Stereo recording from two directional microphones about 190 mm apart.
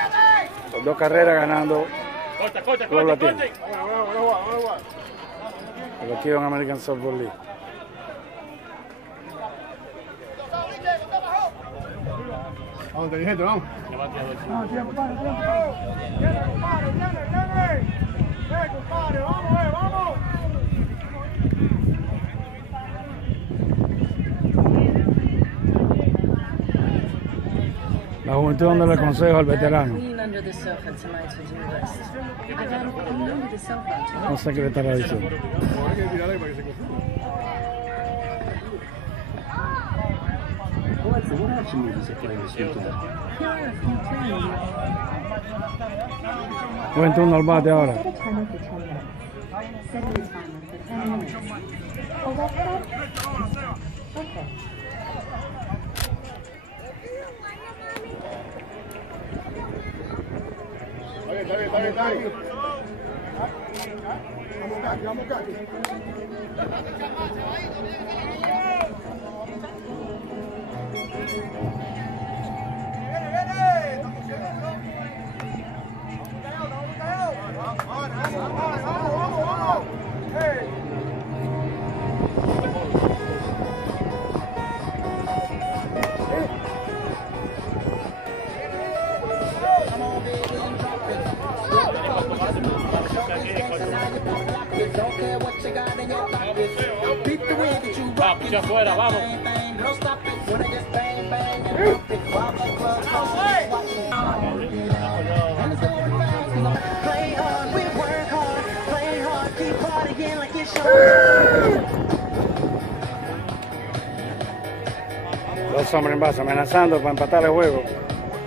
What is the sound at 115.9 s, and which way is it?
Speech, 10° left (ahead or behind).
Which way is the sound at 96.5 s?
40° right (ahead or behind).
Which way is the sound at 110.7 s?
Centre (ahead or behind).